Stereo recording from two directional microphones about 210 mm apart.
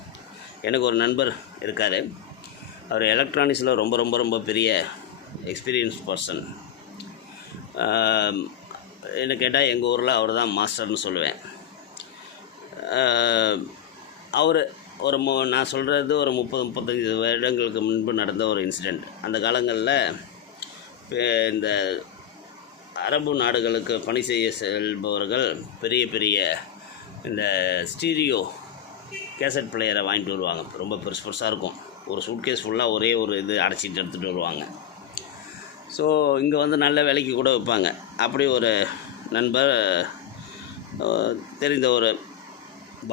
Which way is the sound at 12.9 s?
55° left (ahead or behind).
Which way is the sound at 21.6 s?
55° left (ahead or behind).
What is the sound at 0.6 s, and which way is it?
Speech, 55° left (ahead or behind).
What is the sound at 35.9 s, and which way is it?
Speech, 50° left (ahead or behind).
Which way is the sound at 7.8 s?
50° left (ahead or behind).